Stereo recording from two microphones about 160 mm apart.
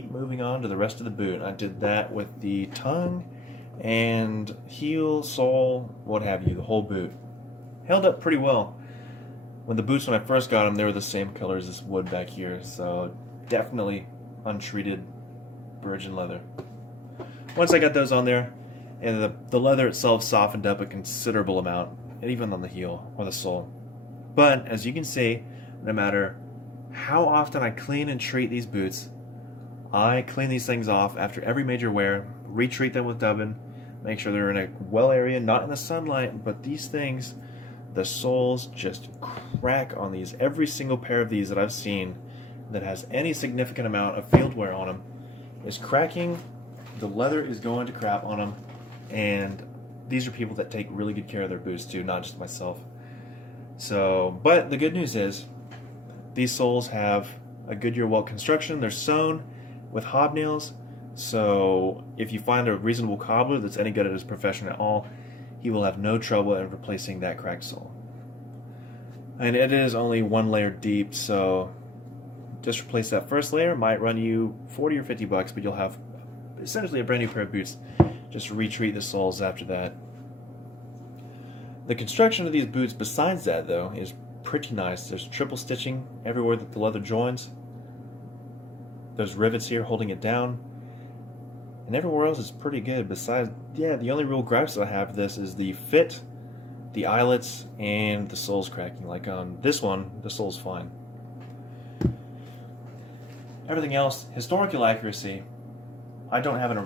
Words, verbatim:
Moving on to the rest of the boot. I did that with the tongue and heel, sole, what have you, the whole boot. Held up pretty well. When the boots, when I first got them, they were the same color as this wood back here, so definitely untreated virgin leather. Once I got those on there, and the, the leather itself softened up a considerable amount, even on the heel or the sole. But as you can see, no matter how often I clean and treat these boots, I clean these things off after every major wear, retreat them with dubbin, make sure they're in a well area, not in the sunlight, but these things, the soles just crack on these. Every single pair of these that I've seen that has any significant amount of field wear on them is cracking. The leather is going to crap on them, and these are people that take really good care of their boots too, not just myself. So, but the good news is these soles have a Goodyear welt construction. They're sewn with hobnails, so if you find a reasonable cobbler that's any good at his profession at all, he will have no trouble in replacing that cracked sole. And it is only one layer deep, so just replace that first layer. Might run you forty or fifty bucks, but you'll have essentially a brand new pair of boots. Just retreat the soles after that. The construction of these boots besides that though is pretty nice. There's triple stitching everywhere that the leather joins. There's rivets here holding it down. And everywhere else is pretty good. Besides, yeah, the only real gripes that I have of this is the fit, the eyelets, and the soles cracking. Like on this one, the sole's fine. Everything else, historical accuracy. I don't have an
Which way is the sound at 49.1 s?
60° left (ahead or behind).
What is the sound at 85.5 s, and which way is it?
Speech, 40° left (ahead or behind).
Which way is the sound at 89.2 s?
35° left (ahead or behind).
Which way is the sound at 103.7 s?
35° left (ahead or behind).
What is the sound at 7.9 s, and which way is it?
Speech, 60° left (ahead or behind).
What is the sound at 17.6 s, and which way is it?
Speech, 65° left (ahead or behind).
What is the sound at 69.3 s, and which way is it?
Speech, 60° left (ahead or behind).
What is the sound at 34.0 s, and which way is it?
Speech, 75° left (ahead or behind).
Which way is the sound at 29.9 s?
60° left (ahead or behind).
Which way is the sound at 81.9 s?
40° left (ahead or behind).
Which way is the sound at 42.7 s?
45° left (ahead or behind).